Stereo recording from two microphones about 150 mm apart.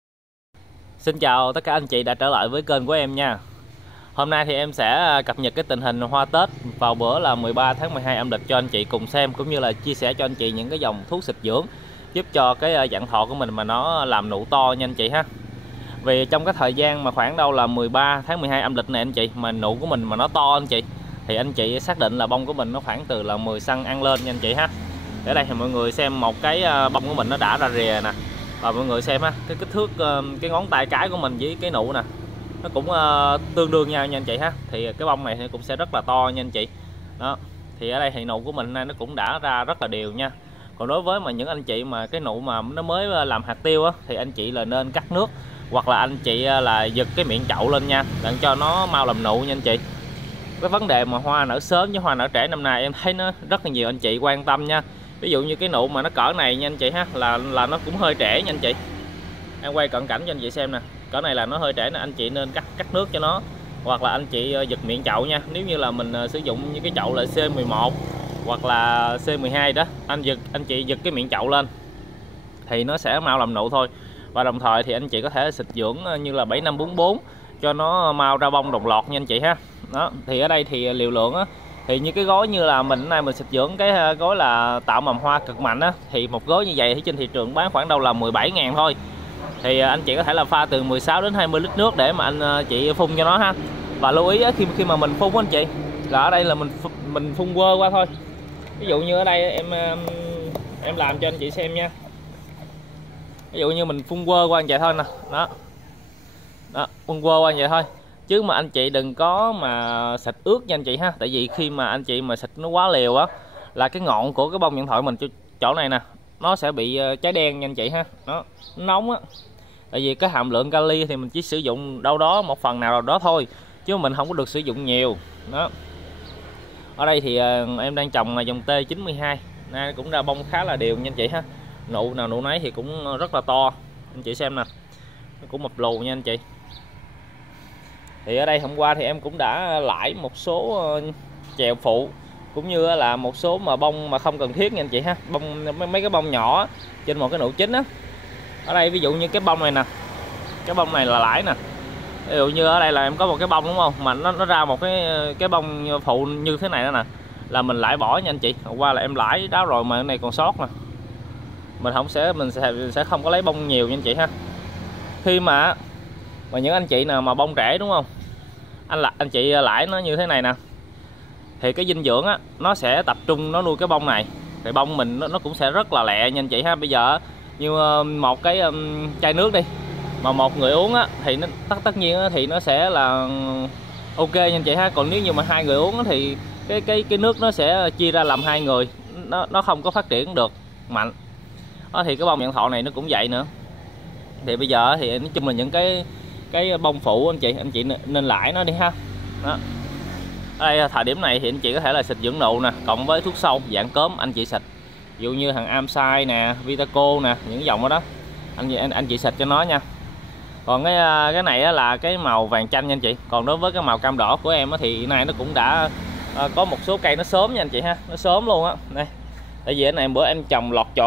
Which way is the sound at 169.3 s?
10° left (ahead or behind).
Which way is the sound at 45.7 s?
Centre (ahead or behind).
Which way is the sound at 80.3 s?
30° left (ahead or behind).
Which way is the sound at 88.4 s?
5° left (ahead or behind).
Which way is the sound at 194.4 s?
Centre (ahead or behind).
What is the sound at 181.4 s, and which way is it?
A man's voice, 25° left (ahead or behind).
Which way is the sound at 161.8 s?
15° left (ahead or behind).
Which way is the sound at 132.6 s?
Centre (ahead or behind).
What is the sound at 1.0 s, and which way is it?
Speech, 10° left (ahead or behind).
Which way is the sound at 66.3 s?
5° right (ahead or behind).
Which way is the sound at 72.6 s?
20° left (ahead or behind).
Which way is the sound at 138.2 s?
20° left (ahead or behind).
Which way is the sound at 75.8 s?
Centre (ahead or behind).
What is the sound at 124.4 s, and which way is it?
Speech, 30° left (ahead or behind).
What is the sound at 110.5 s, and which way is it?
Speech, 30° left (ahead or behind).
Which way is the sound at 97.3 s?
40° left (ahead or behind).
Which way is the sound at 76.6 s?
10° left (ahead or behind).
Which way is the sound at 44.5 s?
20° left (ahead or behind).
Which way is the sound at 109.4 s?
30° left (ahead or behind).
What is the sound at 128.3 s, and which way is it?
Speech, 10° left (ahead or behind).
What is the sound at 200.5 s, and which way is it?
Speech, 10° left (ahead or behind).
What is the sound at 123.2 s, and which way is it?
Speech, 15° left (ahead or behind).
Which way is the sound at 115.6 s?
5° left (ahead or behind).